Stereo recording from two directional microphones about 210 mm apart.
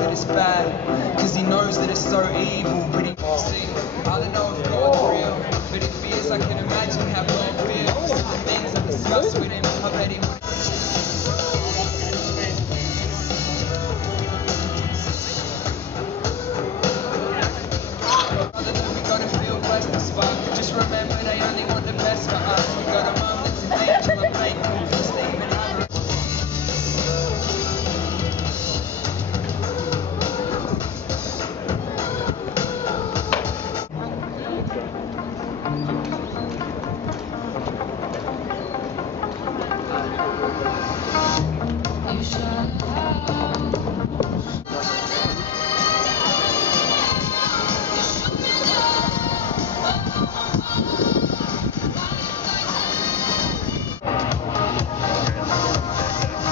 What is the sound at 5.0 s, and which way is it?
Music, 15° left (ahead or behind).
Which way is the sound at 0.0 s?
20° left (ahead or behind).